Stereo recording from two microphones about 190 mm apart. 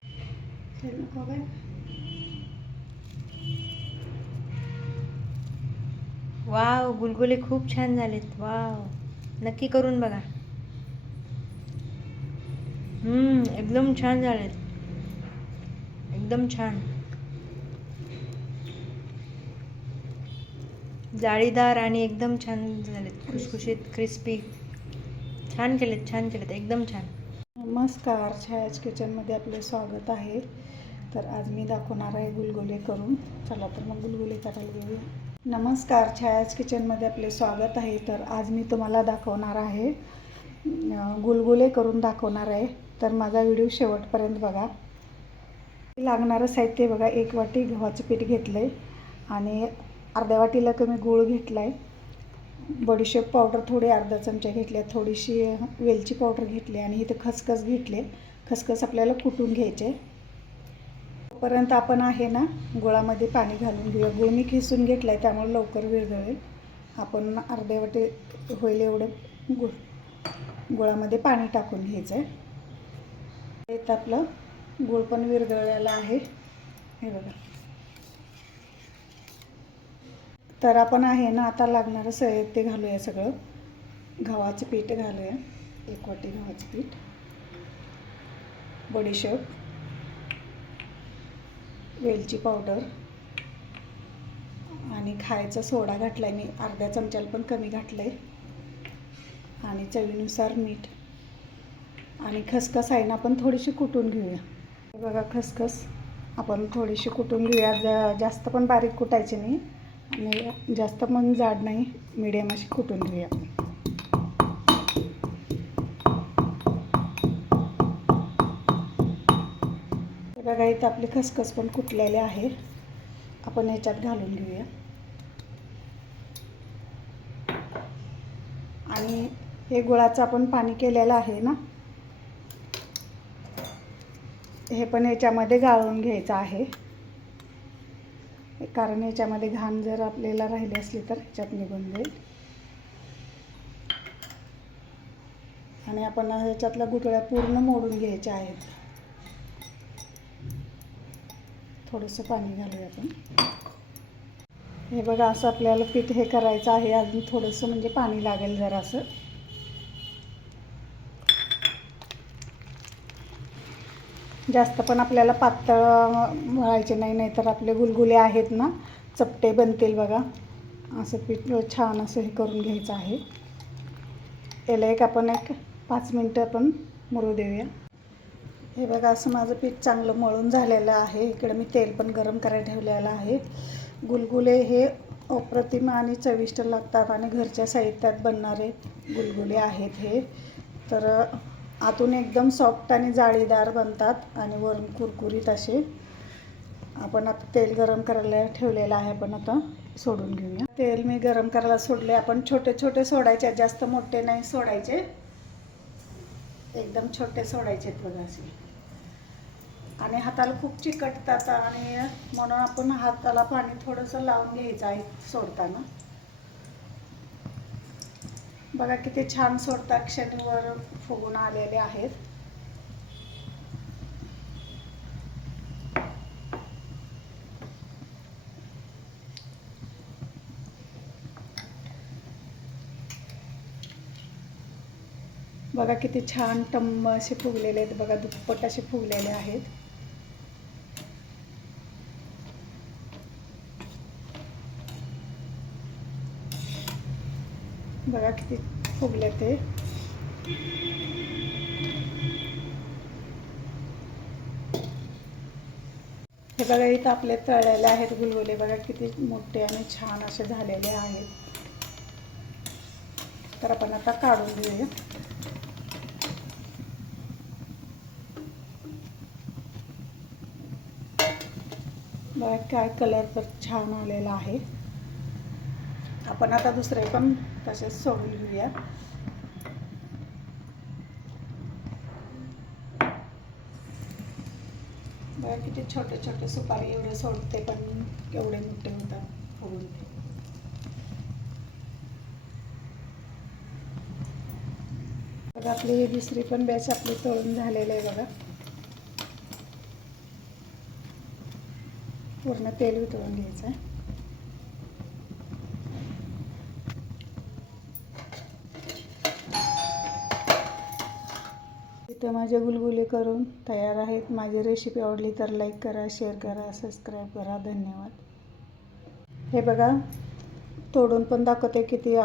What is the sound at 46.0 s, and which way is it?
A woman's voice, 10° left (ahead or behind).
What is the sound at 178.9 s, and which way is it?
A woman's voice, 45° left (ahead or behind).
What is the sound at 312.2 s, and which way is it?
A woman's voice, 25° left (ahead or behind).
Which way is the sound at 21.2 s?
5° left (ahead or behind).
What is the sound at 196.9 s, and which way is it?
A woman's voice, 40° left (ahead or behind).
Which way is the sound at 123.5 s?
25° left (ahead or behind).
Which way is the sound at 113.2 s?
5° right (ahead or behind).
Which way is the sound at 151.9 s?
20° left (ahead or behind).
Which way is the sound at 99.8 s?
45° left (ahead or behind).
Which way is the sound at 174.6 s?
10° left (ahead or behind).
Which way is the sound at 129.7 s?
35° left (ahead or behind).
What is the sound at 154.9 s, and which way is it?
A woman's voice, 5° left (ahead or behind).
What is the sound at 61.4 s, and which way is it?
A woman's voice, 40° left (ahead or behind).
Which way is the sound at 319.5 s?
30° left (ahead or behind).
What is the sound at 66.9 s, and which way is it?
A woman's voice, 40° left (ahead or behind).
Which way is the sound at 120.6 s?
35° left (ahead or behind).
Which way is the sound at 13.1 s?
Centre (ahead or behind).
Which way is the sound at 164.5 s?
10° left (ahead or behind).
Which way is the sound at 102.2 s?
40° left (ahead or behind).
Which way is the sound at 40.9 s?
30° left (ahead or behind).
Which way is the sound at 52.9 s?
35° left (ahead or behind).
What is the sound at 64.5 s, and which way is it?
A woman's voice, 40° left (ahead or behind).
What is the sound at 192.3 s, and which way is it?
A woman's voice, 45° left (ahead or behind).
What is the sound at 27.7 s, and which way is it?
A woman's voice, 30° left (ahead or behind).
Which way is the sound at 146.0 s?
35° left (ahead or behind).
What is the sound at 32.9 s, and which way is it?
A woman's voice, 25° left (ahead or behind).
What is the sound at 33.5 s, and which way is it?
A woman's voice, 35° left (ahead or behind).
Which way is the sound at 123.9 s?
25° left (ahead or behind).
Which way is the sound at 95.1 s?
45° left (ahead or behind).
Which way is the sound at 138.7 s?
15° right (ahead or behind).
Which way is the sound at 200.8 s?
40° left (ahead or behind).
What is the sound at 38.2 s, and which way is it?
A woman's voice, 15° left (ahead or behind).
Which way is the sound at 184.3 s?
45° left (ahead or behind).